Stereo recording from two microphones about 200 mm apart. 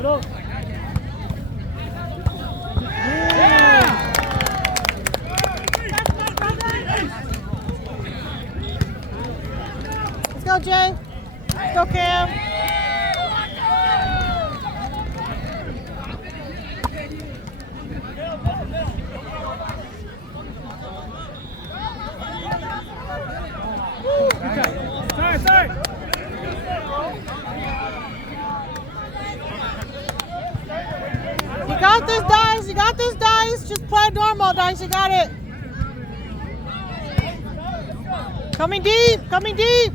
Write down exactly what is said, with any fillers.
Look. Let's go, Jay. Let's go, Cam. Sorry, sorry. You got this, Dice. You got this, Dice. Just play normal, Dice. You got it. Coming deep. Coming deep.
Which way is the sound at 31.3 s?
5° left (ahead or behind).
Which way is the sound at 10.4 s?
20° left (ahead or behind).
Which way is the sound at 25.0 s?
50° right (ahead or behind).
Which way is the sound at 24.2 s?
50° left (ahead or behind).